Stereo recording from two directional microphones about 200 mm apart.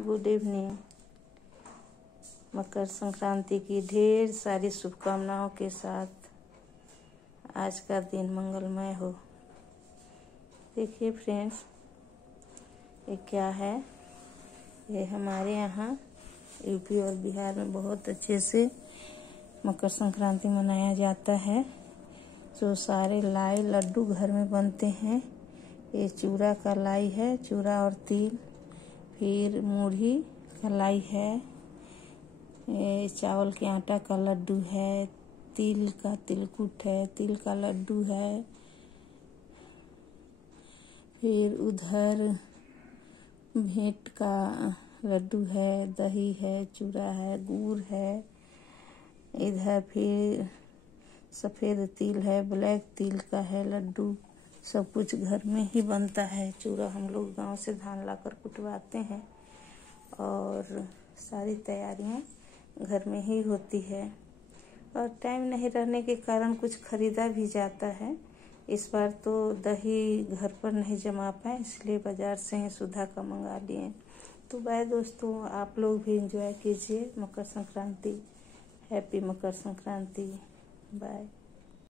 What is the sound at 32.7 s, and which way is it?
Speech, 25° left (ahead or behind).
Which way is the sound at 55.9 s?
10° right (ahead or behind).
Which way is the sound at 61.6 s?
15° left (ahead or behind).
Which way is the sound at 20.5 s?
25° left (ahead or behind).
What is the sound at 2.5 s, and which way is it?
Speech, centre (ahead or behind).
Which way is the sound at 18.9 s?
25° left (ahead or behind).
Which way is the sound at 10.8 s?
Centre (ahead or behind).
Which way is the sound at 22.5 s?
20° left (ahead or behind).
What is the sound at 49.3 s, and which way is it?
A woman's voice, 20° left (ahead or behind).